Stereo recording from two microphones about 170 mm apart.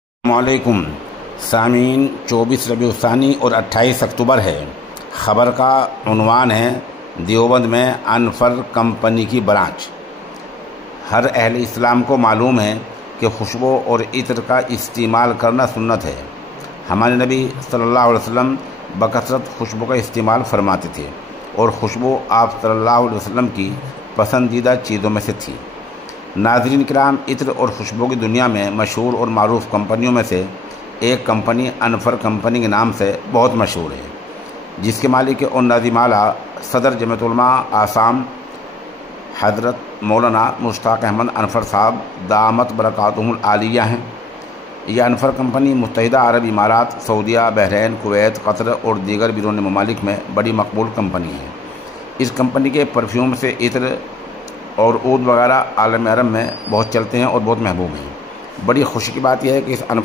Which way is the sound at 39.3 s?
20° left (ahead or behind).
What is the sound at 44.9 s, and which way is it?
A man's voice, 20° left (ahead or behind).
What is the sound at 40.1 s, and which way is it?
A man's voice, 20° left (ahead or behind).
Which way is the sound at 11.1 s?
20° left (ahead or behind).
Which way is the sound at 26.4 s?
20° left (ahead or behind).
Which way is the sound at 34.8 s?
20° left (ahead or behind).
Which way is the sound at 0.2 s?
30° left (ahead or behind).